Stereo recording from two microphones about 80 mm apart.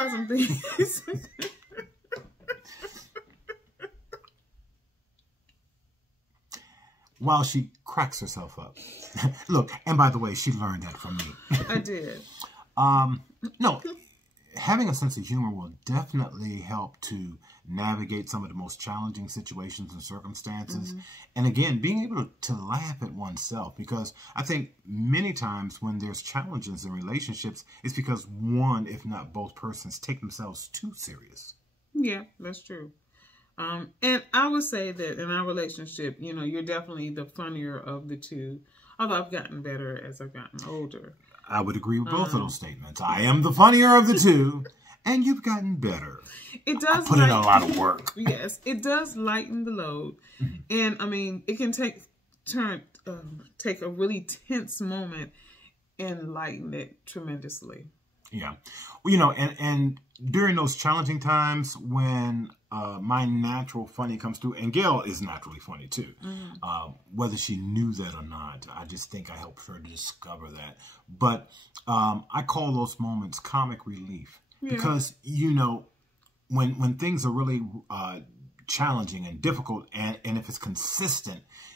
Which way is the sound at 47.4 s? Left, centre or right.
Right.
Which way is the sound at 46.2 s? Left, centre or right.
Left.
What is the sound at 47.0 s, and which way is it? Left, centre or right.
Speech, right.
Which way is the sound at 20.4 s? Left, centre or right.
Right.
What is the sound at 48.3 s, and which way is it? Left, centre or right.
Speech, left.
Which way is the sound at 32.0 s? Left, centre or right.
Left.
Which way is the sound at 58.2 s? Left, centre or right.
Right.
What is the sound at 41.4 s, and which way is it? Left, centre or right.
Speech, right.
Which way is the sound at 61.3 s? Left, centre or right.
Right.